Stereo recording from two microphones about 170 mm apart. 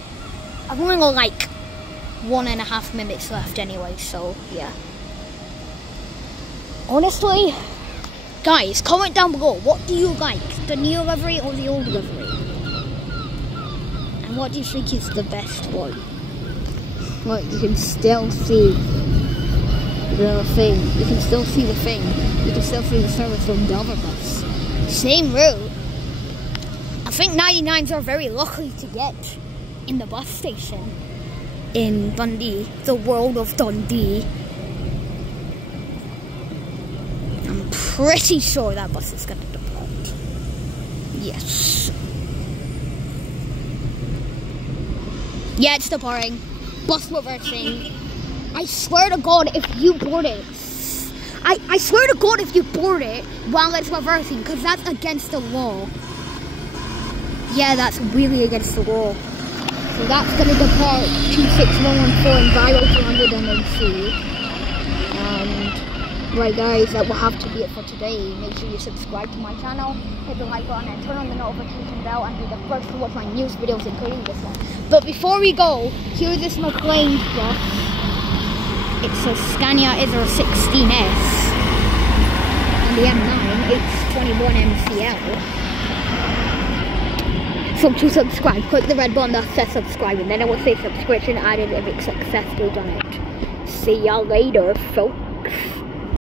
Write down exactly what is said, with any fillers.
I've only got like one and a half minutes left anyway, so yeah. Honestly, guys, comment down below, what do you like, the new livery or the old livery? And what do you think is the best one? Look, you can still see the thing. You can still see the thing. You can still see the service from the other bus. Same route. I think ninety-nines are very lucky to get in the bus station in Dundee, the world of Dundee. I'm pretty sure that bus is gonna depart. Yes. Yeah, it's departing. Bus reversing. I swear to God, if you board it, I, I swear to God, if you board it while it's reversing, because that's against the law. Yeah, that's really against the law. So that's going to depart two six one one four and Viro two hundred M M C. And, right guys, that will have to be it for today. Make sure you subscribe to my channel, hit the like button, and turn on the notification bell, and be the first to watch my news videos, including this one. But before we go, here's this McLean bus. It's a Scania Isra sixteen S. And the M nine, H twenty-one M C L. So to subscribe, click the red button that says subscribe, and then it will say subscription added if it's successfully done it. See y'all later, folks.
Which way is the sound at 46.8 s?
25° left (ahead or behind).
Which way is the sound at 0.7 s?
10° left (ahead or behind).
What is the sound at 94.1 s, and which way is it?
Speech, 20° right (ahead or behind).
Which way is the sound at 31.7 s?
5° right (ahead or behind).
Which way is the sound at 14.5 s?
35° left (ahead or behind).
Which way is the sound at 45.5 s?
5° right (ahead or behind).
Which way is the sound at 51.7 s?
5° left (ahead or behind).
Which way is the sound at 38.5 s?
10° right (ahead or behind).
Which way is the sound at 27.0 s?
5° right (ahead or behind).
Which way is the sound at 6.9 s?
20° right (ahead or behind).